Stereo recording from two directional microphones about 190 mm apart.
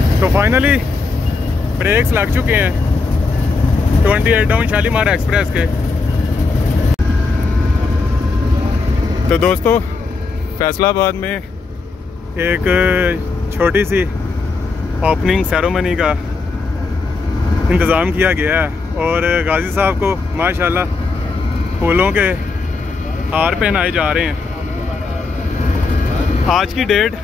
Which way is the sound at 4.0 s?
10° right (ahead or behind).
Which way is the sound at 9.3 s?
5° left (ahead or behind).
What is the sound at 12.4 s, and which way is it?
Speech, 10° right (ahead or behind).